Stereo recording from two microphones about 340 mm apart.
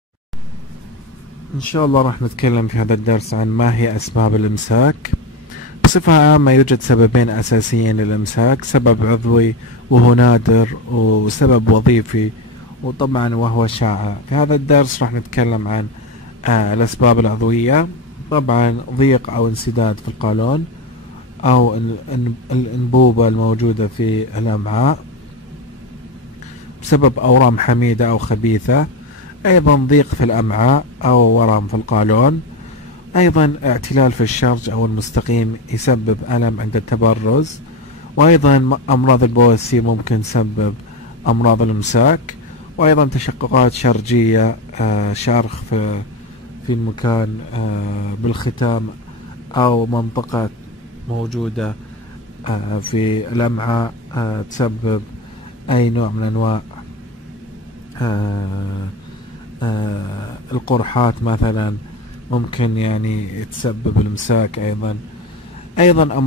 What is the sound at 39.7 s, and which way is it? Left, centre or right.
Speech, left.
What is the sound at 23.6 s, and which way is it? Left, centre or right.
Speech, centre.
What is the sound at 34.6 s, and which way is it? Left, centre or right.
Speech, left.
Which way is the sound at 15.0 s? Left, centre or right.
Left.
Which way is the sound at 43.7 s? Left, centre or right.
Centre.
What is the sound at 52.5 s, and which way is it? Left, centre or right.
Speech, centre.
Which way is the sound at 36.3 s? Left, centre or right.
Centre.